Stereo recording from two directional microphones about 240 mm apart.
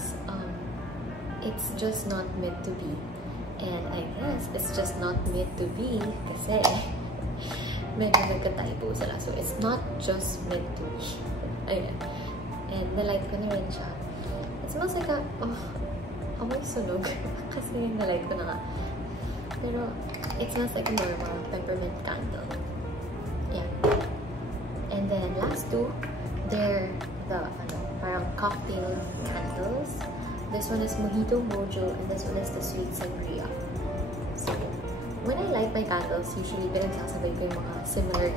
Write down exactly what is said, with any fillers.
um, it's just not meant to be. And I guess it's just not meant to be kasi medyo nagka-typo sila. So it's not just meant to be. Ayan. And nalight ko na rin siya. It smells like a, oh, amoy sunog. Kasi nalight ko na nga. Pero it smells like a normal peppermint candle. Yeah. And then last two, they're the ano, parang cocktail candles. This one is Mojito Mojo and this one is the Sweet Sangria. So when I light my candles, usually pinagsasabay ko yung mga similar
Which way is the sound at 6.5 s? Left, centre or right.
Centre.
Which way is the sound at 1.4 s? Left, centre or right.
Centre.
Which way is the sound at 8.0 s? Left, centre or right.
Centre.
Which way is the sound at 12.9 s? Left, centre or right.
Right.